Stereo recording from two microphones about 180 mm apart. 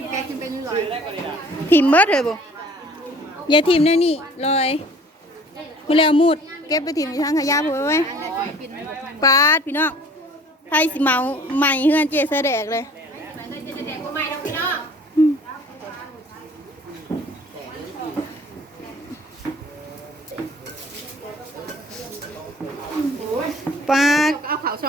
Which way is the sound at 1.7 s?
10° left (ahead or behind).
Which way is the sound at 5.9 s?
30° left (ahead or behind).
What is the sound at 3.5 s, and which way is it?
Speech, 30° left (ahead or behind).